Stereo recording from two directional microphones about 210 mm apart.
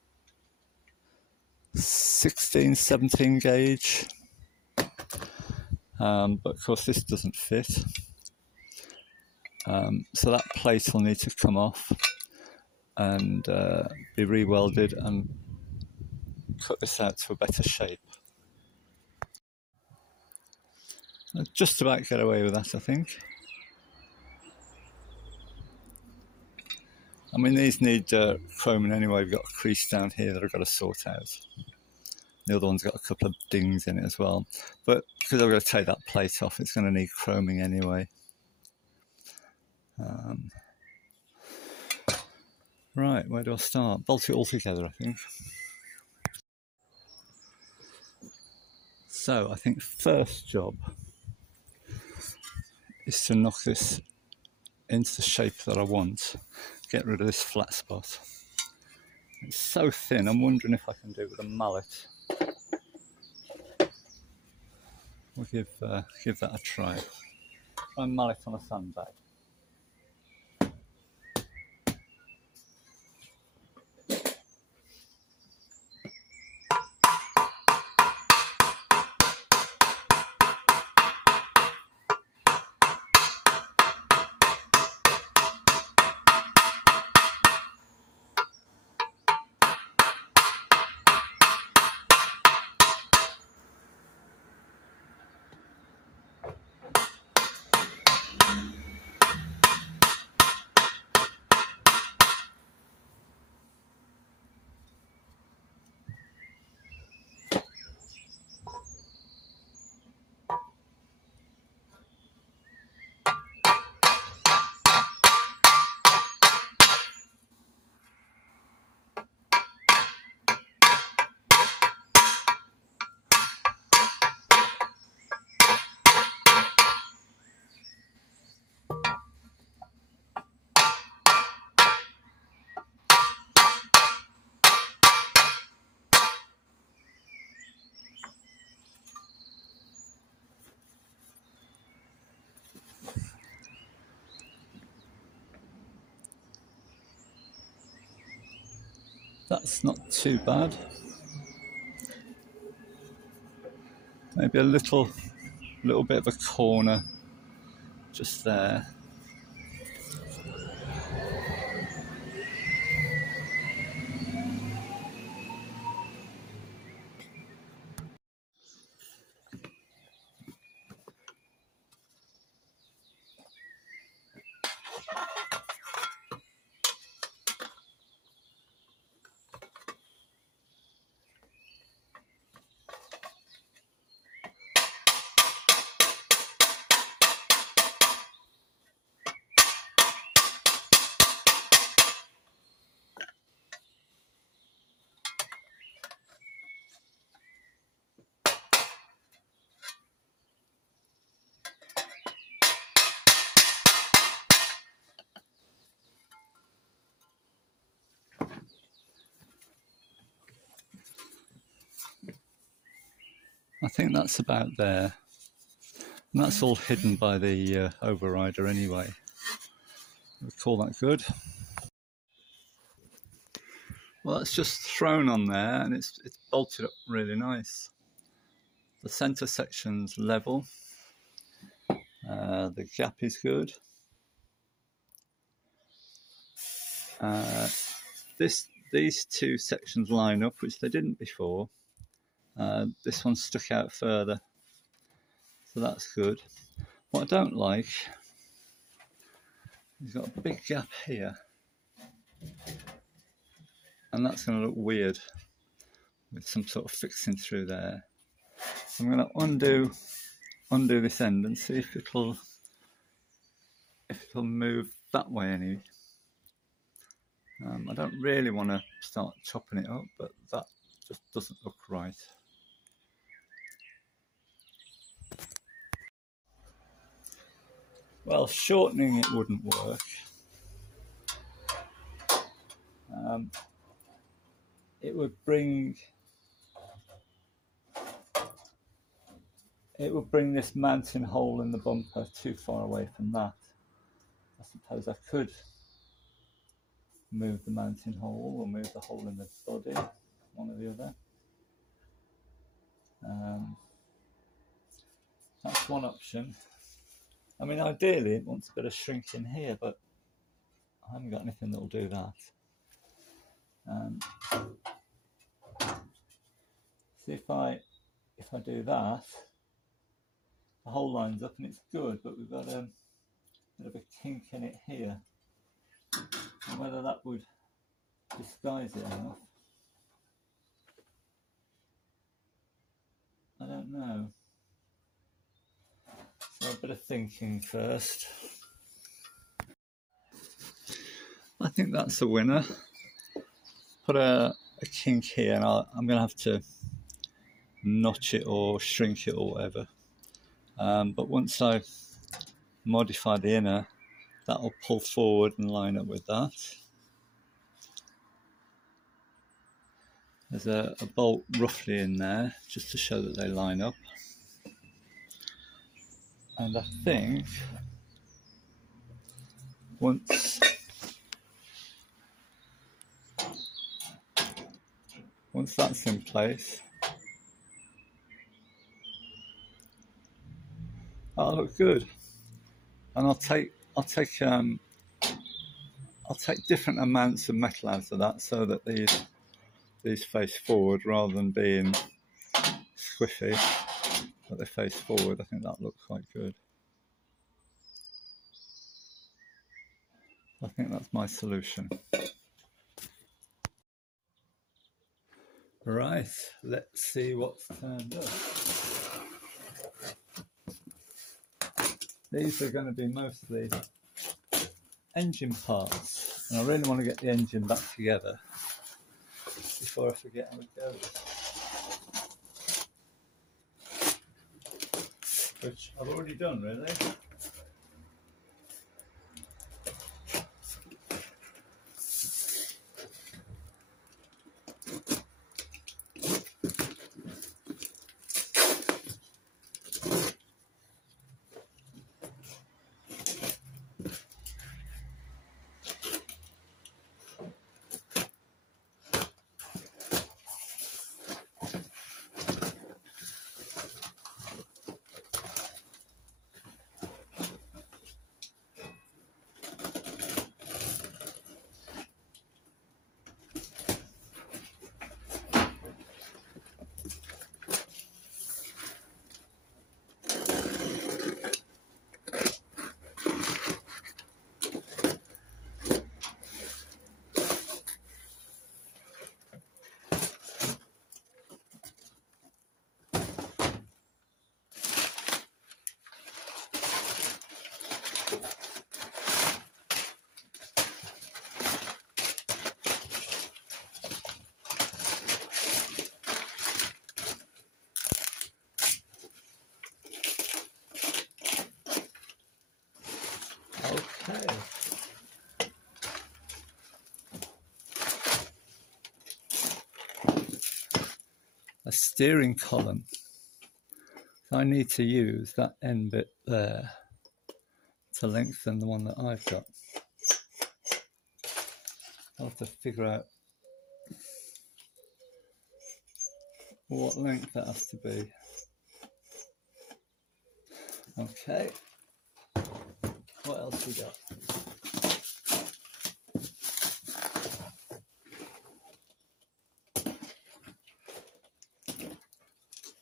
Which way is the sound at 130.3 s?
5° right (ahead or behind).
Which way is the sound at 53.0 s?
40° right (ahead or behind).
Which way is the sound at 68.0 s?
25° right (ahead or behind).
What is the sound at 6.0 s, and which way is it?
Speech, 30° left (ahead or behind).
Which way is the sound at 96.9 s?
Centre (ahead or behind).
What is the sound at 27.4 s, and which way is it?
Speech, 40° left (ahead or behind).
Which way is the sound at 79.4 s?
5° right (ahead or behind).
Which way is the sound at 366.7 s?
20° right (ahead or behind).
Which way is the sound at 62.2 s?
25° left (ahead or behind).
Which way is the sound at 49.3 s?
55° right (ahead or behind).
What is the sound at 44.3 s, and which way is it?
Speech, 35° left (ahead or behind).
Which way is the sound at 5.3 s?
35° left (ahead or behind).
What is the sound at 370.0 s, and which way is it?
Speech, 10° right (ahead or behind).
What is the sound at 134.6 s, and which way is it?
Music, centre (ahead or behind).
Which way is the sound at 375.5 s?
10° left (ahead or behind).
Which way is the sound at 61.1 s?
10° right (ahead or behind).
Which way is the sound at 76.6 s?
5° right (ahead or behind).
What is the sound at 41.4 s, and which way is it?
Dishes, 55° left (ahead or behind).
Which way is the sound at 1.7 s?
40° left (ahead or behind).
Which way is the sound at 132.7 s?
Centre (ahead or behind).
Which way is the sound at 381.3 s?
10° left (ahead or behind).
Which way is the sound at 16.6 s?
25° left (ahead or behind).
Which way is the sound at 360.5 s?
Centre (ahead or behind).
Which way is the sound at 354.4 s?
5° left (ahead or behind).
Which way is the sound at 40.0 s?
50° left (ahead or behind).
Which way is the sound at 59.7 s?
55° right (ahead or behind).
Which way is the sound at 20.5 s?
25° left (ahead or behind).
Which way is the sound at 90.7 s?
5° right (ahead or behind).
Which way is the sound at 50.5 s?
15° right (ahead or behind).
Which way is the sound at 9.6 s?
40° left (ahead or behind).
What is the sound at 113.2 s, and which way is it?
Music, centre (ahead or behind).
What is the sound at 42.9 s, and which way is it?
Speech, 55° left (ahead or behind).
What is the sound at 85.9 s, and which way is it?
Music, 5° right (ahead or behind).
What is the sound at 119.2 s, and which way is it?
Music, centre (ahead or behind).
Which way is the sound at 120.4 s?
Centre (ahead or behind).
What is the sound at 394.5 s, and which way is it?
Speech, 10° left (ahead or behind).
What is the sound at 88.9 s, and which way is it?
Music, 5° right (ahead or behind).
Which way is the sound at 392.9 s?
10° left (ahead or behind).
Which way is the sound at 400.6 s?
10° left (ahead or behind).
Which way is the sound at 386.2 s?
10° left (ahead or behind).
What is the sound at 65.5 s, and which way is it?
Speech, 40° right (ahead or behind).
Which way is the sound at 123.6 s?
Centre (ahead or behind).